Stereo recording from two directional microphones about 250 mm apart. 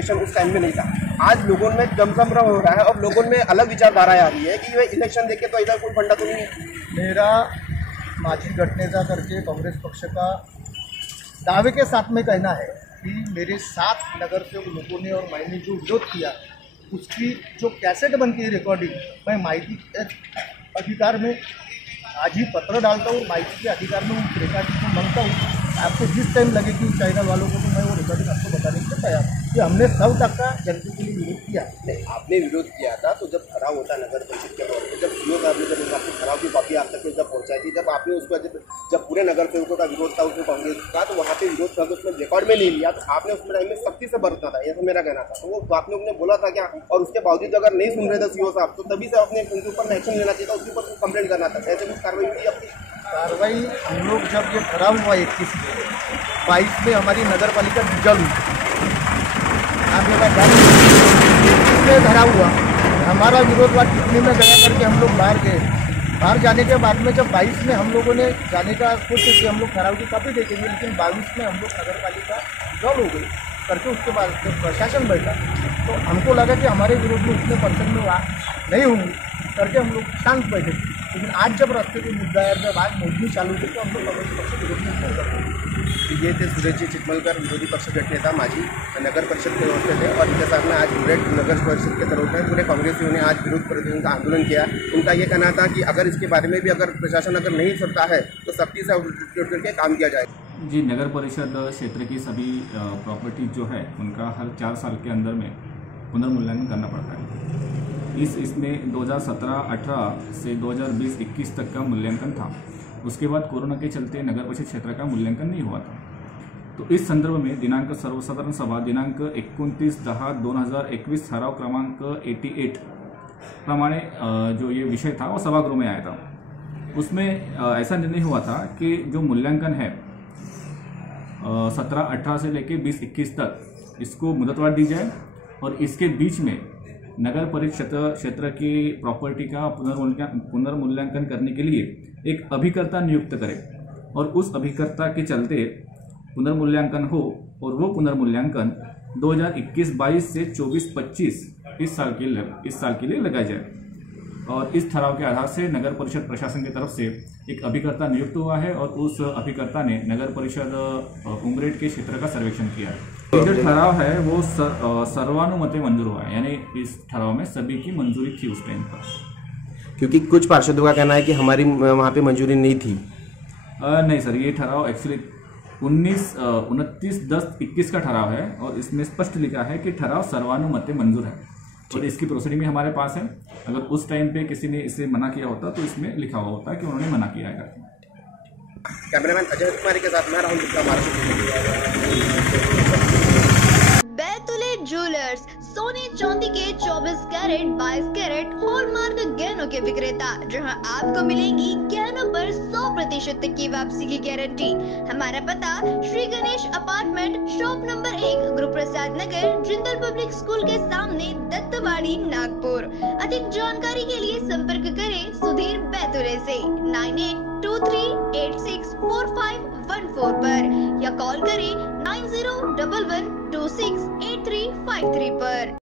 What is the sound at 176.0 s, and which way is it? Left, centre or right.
Speech, centre.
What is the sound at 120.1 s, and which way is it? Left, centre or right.
Speech, centre.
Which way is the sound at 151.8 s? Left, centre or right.
Centre.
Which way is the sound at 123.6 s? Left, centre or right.
Centre.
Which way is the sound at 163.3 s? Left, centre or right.
Centre.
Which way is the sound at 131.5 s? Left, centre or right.
Centre.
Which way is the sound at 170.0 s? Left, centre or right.
Centre.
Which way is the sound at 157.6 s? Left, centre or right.
Centre.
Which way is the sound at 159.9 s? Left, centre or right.
Centre.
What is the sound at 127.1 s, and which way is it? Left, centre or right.
Speech, centre.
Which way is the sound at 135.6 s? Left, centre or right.
Centre.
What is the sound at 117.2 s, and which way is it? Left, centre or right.
Speech, centre.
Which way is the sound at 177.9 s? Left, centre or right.
Centre.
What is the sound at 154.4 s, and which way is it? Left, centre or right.
A man's voice, centre.